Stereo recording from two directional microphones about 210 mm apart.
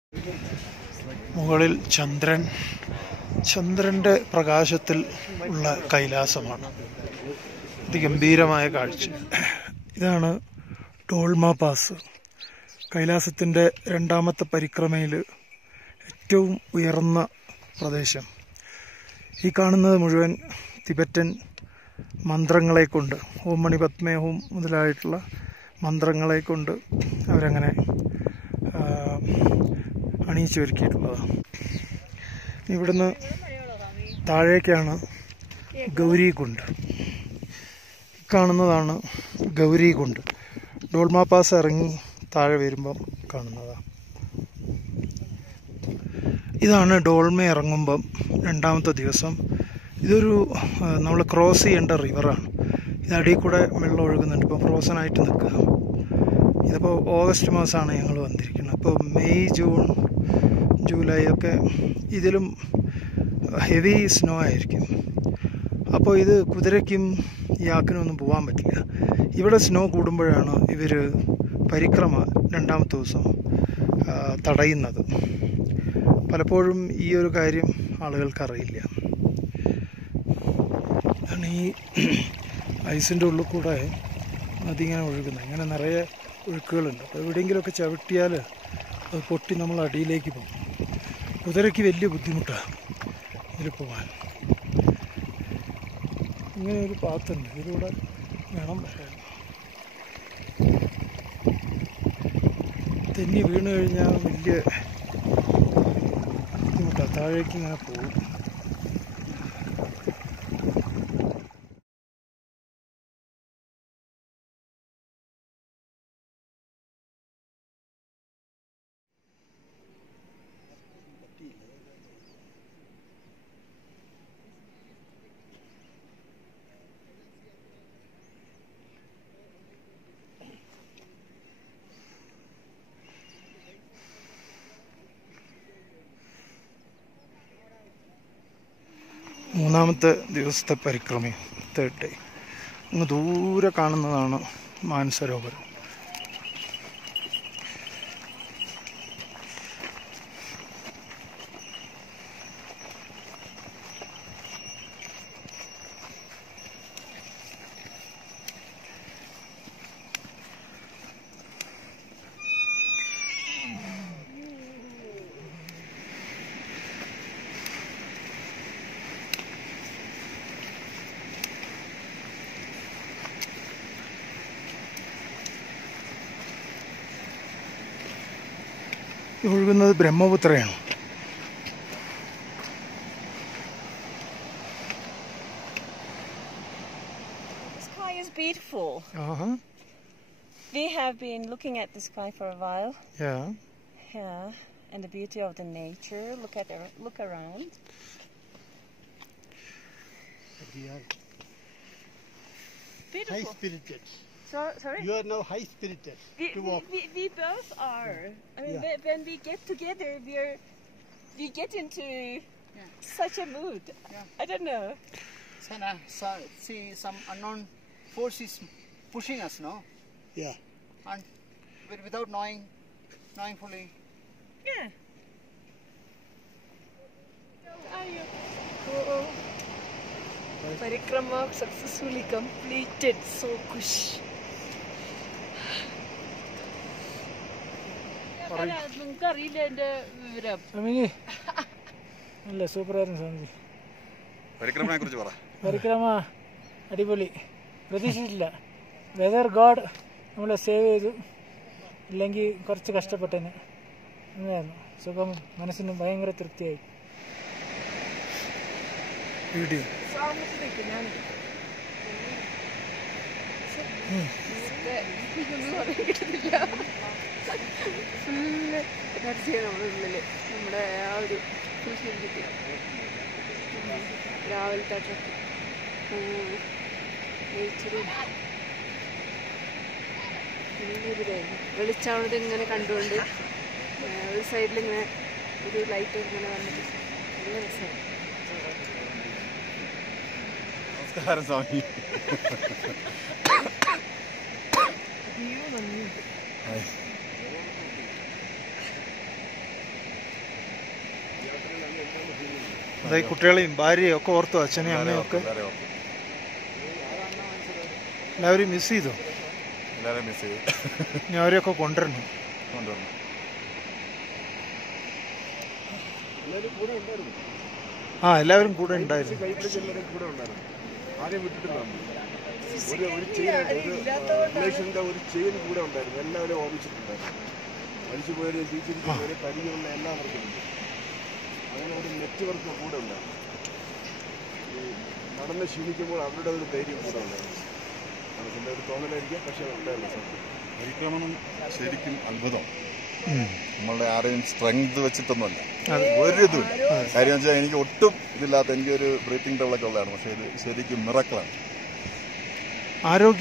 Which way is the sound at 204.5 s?
15° right (ahead or behind).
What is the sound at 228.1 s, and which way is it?
Waves, 30° left (ahead or behind).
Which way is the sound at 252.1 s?
10° right (ahead or behind).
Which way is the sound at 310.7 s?
5° left (ahead or behind).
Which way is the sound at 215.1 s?
Centre (ahead or behind).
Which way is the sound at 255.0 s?
15° right (ahead or behind).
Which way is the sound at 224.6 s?
55° right (ahead or behind).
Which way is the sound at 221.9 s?
5° left (ahead or behind).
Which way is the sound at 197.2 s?
35° right (ahead or behind).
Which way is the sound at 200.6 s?
Centre (ahead or behind).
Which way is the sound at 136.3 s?
10° right (ahead or behind).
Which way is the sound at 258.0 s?
45° right (ahead or behind).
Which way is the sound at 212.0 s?
35° left (ahead or behind).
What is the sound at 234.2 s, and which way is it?
Vehicle, 35° left (ahead or behind).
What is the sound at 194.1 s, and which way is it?
Speech, 15° right (ahead or behind).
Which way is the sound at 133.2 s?
5° right (ahead or behind).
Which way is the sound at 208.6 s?
55° left (ahead or behind).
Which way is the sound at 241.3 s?
5° left (ahead or behind).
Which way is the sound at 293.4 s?
5° left (ahead or behind).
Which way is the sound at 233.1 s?
35° left (ahead or behind).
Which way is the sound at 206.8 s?
20° left (ahead or behind).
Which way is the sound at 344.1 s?
20° right (ahead or behind).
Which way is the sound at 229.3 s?
35° left (ahead or behind).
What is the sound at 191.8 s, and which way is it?
Speech, 15° right (ahead or behind).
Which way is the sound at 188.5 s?
10° right (ahead or behind).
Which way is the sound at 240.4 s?
5° right (ahead or behind).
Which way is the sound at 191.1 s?
30° right (ahead or behind).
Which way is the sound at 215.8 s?
Centre (ahead or behind).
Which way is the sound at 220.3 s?
35° right (ahead or behind).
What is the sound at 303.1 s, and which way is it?
Speech, 5° right (ahead or behind).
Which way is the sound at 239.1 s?
30° left (ahead or behind).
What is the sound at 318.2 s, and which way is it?
A man's voice, 5° left (ahead or behind).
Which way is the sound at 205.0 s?
35° left (ahead or behind).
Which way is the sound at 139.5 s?
Centre (ahead or behind).